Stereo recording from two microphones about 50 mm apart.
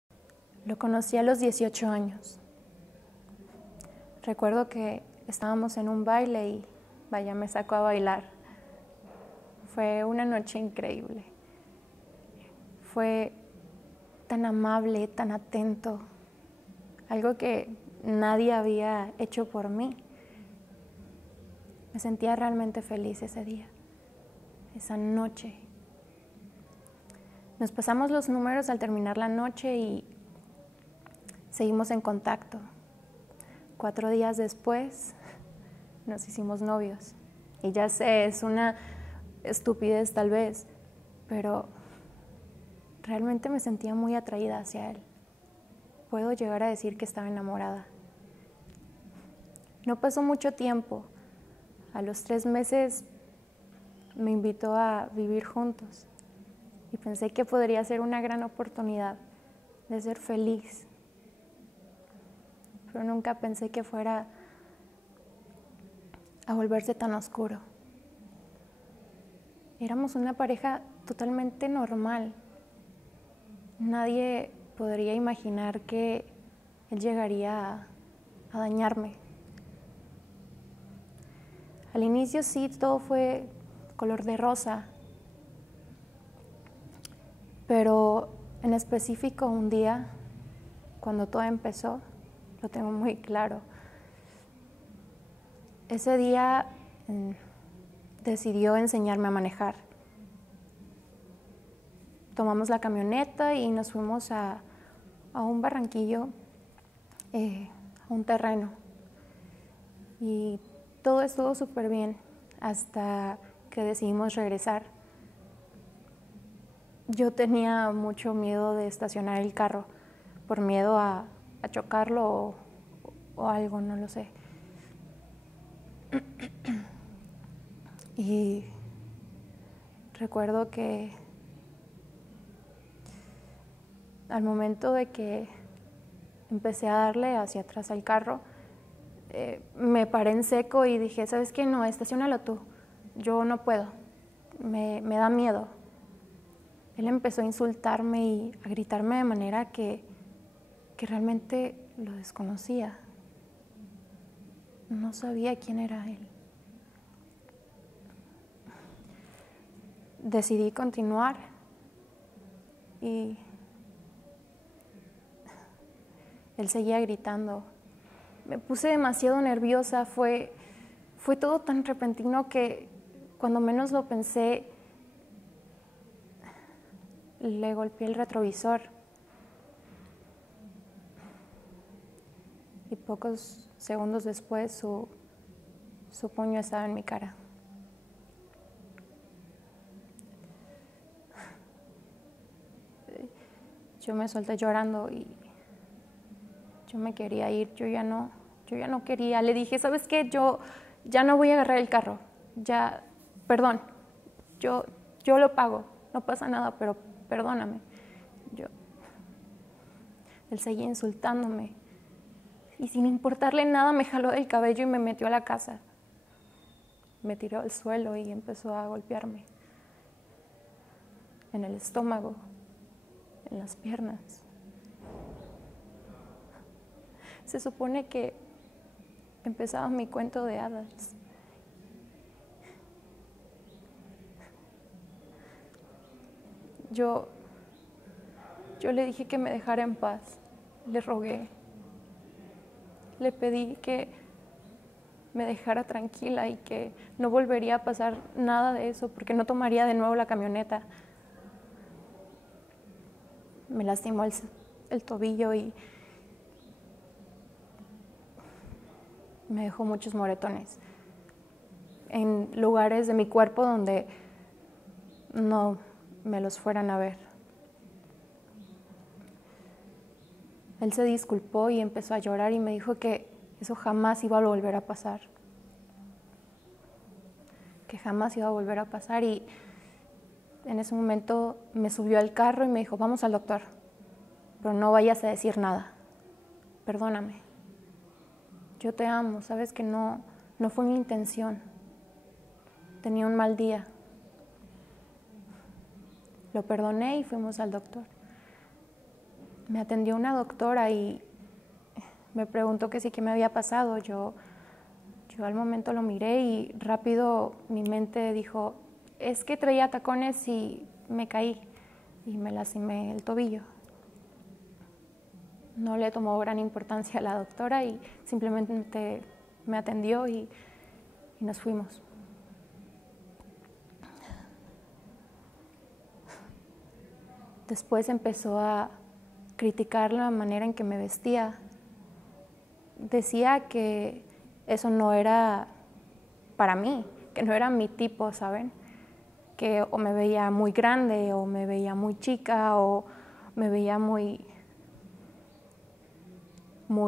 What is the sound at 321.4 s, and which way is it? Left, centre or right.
A woman's voice, centre.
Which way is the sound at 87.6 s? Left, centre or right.
Centre.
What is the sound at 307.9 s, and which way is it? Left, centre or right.
A woman's voice, left.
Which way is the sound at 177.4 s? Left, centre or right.
Centre.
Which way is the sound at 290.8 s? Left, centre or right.
Left.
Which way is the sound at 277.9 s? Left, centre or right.
Centre.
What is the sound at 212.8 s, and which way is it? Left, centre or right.
A woman's voice, left.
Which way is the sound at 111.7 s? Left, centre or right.
Left.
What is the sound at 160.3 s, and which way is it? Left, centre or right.
A woman's voice, centre.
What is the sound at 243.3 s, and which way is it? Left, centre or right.
A woman's voice, left.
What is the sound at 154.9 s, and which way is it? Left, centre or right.
A woman's voice, centre.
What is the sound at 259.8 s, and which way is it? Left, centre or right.
A woman's voice, left.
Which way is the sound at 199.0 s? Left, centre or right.
Left.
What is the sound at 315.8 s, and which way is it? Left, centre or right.
A woman's voice, left.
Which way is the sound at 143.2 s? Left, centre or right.
Centre.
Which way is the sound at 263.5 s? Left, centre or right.
Centre.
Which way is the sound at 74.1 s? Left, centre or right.
Left.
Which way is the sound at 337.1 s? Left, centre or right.
Left.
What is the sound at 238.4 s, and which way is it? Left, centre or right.
A woman's voice, centre.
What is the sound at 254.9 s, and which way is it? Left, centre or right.
A woman's voice, centre.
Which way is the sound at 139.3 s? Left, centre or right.
Centre.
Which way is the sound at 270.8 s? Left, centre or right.
Centre.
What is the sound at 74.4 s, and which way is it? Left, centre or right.
A woman's voice, centre.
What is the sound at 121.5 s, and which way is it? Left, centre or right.
A woman's voice, centre.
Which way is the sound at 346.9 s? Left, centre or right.
Centre.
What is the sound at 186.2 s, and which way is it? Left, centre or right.
A woman's voice, centre.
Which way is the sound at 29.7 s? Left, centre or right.
Left.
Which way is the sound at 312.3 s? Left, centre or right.
Centre.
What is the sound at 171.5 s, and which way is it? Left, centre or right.
A woman's voice, centre.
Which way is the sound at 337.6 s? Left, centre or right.
Left.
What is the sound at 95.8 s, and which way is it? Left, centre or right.
Speech, centre.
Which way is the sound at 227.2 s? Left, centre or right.
Centre.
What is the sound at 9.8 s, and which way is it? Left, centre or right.
A woman's voice, left.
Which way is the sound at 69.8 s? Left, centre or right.
Centre.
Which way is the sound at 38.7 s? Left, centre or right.
Centre.